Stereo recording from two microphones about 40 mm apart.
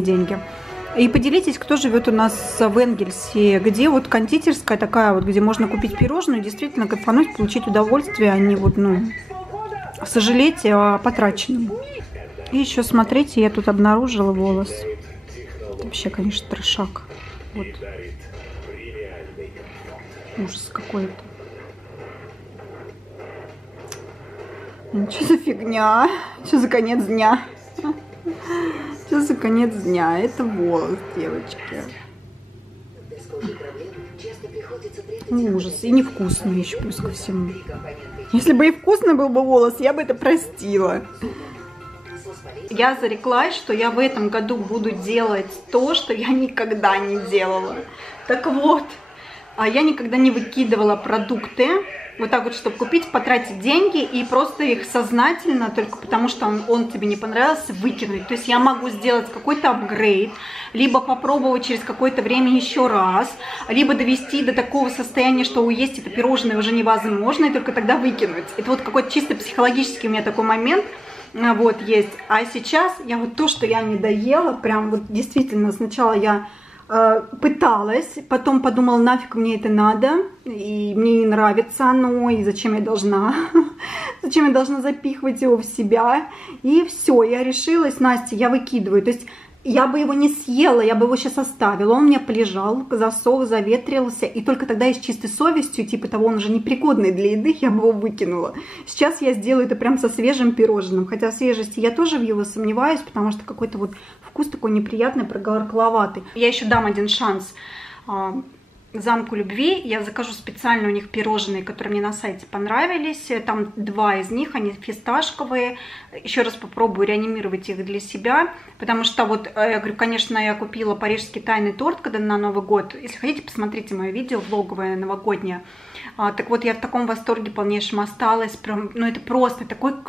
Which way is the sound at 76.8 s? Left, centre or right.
Right.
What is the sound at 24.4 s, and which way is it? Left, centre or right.
Music, centre.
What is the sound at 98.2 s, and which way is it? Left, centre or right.
Speech, right.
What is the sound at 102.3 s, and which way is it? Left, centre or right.
A woman's voice, centre.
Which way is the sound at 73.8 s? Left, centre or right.
Centre.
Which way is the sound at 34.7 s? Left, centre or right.
Centre.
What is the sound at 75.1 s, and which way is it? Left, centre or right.
Speech, centre.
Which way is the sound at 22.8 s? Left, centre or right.
Centre.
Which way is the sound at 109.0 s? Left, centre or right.
Centre.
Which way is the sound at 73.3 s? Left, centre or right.
Right.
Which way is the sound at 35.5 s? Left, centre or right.
Centre.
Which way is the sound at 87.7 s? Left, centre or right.
Centre.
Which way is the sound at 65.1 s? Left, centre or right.
Centre.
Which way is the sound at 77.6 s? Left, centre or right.
Right.